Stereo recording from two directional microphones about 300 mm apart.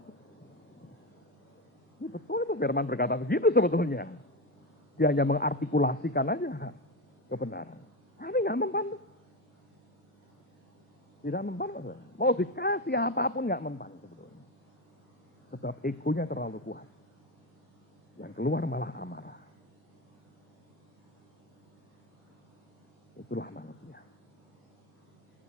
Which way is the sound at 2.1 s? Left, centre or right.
Left.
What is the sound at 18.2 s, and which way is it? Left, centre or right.
A man's voice, left.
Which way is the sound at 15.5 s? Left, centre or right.
Left.